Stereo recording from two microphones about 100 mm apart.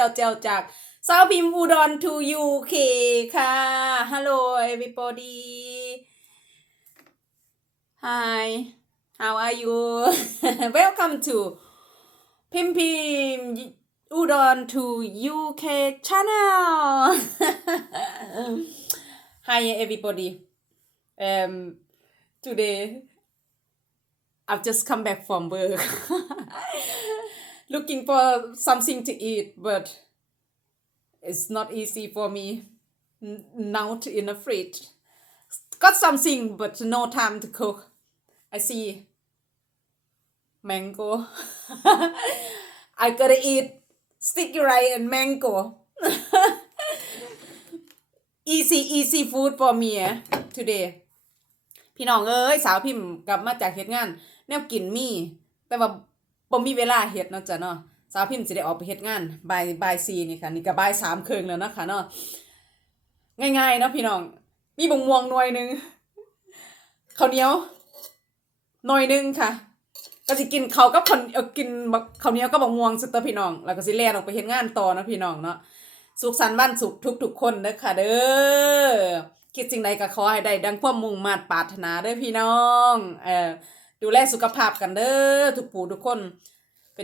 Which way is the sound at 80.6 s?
Centre (ahead or behind).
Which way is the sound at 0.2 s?
10° right (ahead or behind).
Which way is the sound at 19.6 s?
15° right (ahead or behind).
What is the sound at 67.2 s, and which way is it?
A woman's voice, 55° right (ahead or behind).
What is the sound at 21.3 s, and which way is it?
Speech, 20° right (ahead or behind).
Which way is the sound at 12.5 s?
15° right (ahead or behind).